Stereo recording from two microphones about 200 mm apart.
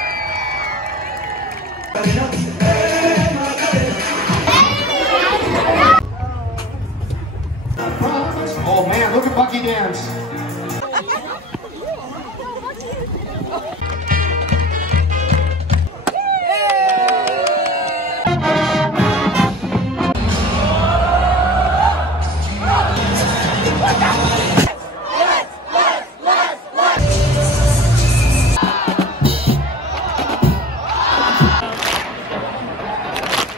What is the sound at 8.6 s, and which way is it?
Music, 30° left (ahead or behind).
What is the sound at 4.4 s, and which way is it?
Children playing, centre (ahead or behind).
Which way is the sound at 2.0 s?
50° right (ahead or behind).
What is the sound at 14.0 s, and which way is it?
Music, 40° right (ahead or behind).